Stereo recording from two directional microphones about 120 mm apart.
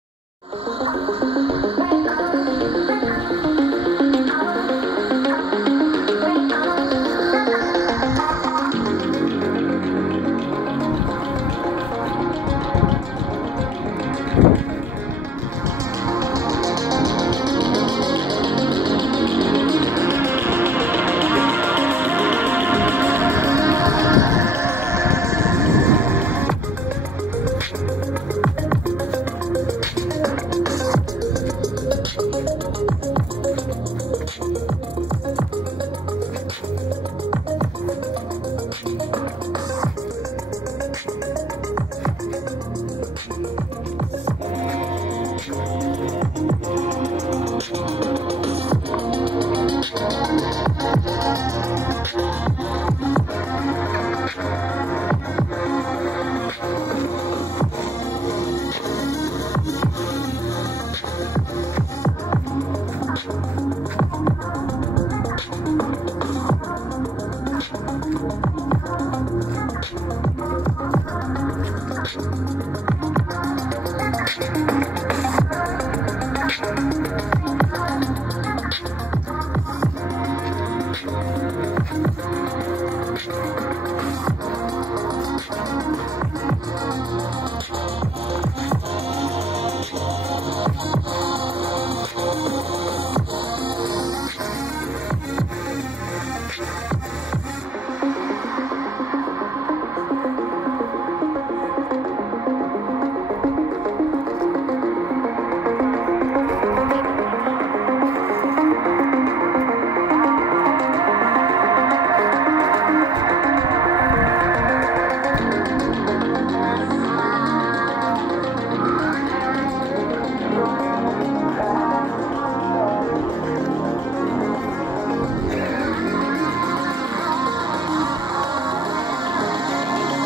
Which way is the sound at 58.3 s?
25° left (ahead or behind).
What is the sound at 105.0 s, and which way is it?
Music, 20° right (ahead or behind).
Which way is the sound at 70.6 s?
15° left (ahead or behind).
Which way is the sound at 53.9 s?
15° left (ahead or behind).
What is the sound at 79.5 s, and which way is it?
Music, 25° right (ahead or behind).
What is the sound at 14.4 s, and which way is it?
Music, 10° right (ahead or behind).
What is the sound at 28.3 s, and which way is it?
Music, 15° right (ahead or behind).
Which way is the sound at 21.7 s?
15° right (ahead or behind).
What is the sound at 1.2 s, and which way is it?
Music, 50° right (ahead or behind).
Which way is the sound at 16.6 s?
30° right (ahead or behind).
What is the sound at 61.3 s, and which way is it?
Music, 25° left (ahead or behind).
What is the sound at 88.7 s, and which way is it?
Music, 60° right (ahead or behind).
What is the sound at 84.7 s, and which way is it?
Music, 35° right (ahead or behind).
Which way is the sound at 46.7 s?
80° right.